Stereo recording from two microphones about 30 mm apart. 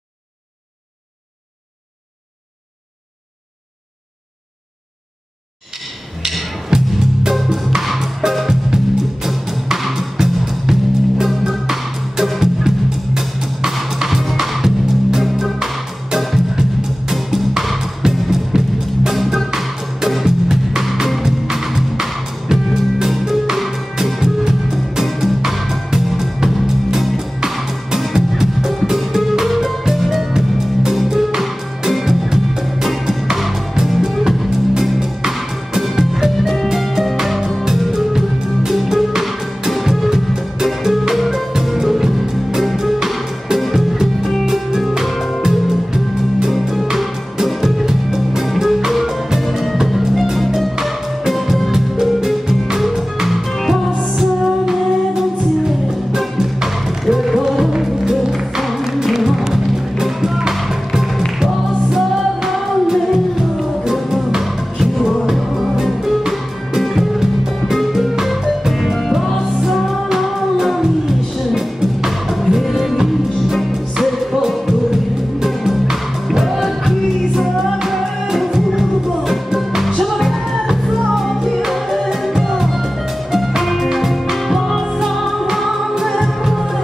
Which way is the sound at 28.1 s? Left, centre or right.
Centre.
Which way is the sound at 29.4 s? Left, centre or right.
Centre.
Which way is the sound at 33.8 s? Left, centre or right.
Centre.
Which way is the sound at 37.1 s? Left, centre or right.
Centre.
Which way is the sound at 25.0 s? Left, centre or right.
Centre.